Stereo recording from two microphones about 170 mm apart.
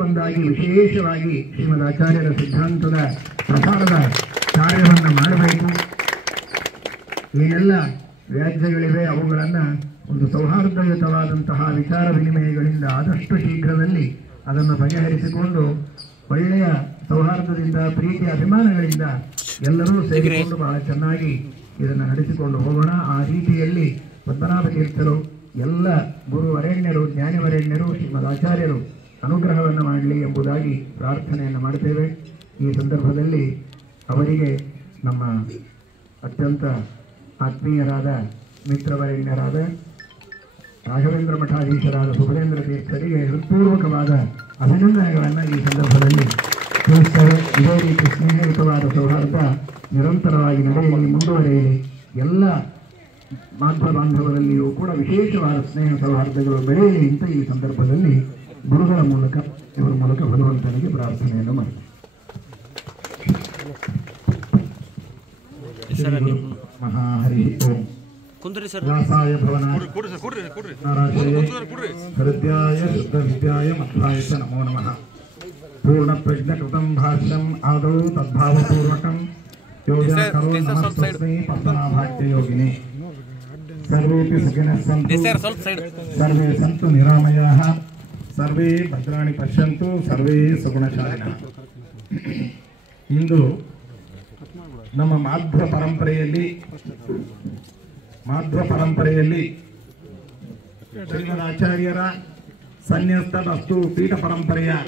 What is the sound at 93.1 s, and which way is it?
A man's voice, 55° left (ahead or behind).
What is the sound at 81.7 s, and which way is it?
Speech, 55° left (ahead or behind).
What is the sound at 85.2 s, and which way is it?
Speech, 10° left (ahead or behind).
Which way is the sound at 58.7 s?
45° left (ahead or behind).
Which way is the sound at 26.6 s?
50° left (ahead or behind).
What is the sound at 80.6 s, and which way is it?
A man's voice, 25° left (ahead or behind).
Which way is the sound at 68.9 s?
50° left (ahead or behind).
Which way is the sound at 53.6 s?
50° left (ahead or behind).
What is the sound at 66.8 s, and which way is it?
A man's voice, 50° left (ahead or behind).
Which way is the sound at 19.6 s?
30° right (ahead or behind).